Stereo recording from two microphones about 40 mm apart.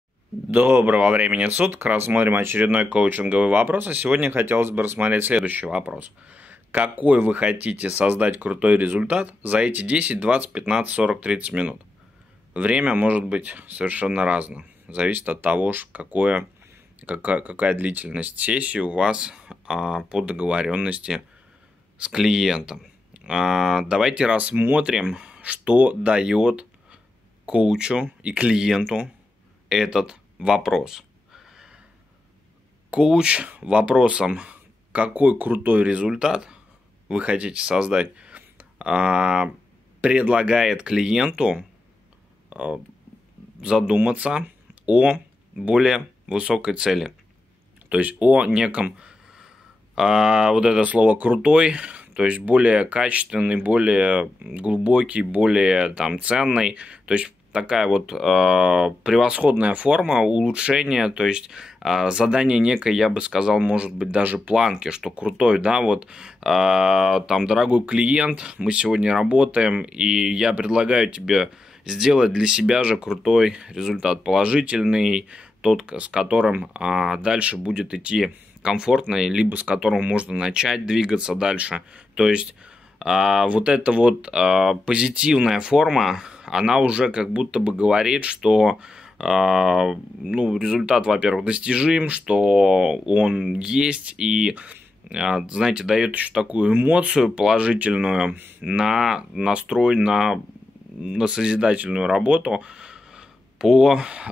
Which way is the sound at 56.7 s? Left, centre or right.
Right.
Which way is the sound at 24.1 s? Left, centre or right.
Right.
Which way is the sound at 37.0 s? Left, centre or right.
Right.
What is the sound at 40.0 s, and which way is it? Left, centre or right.
Speech, right.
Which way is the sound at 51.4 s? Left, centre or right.
Right.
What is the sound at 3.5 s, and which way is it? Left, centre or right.
Speech, right.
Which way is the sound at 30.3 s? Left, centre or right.
Centre.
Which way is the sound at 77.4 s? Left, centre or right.
Right.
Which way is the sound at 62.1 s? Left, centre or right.
Right.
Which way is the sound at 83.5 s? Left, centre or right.
Right.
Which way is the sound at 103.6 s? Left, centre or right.
Centre.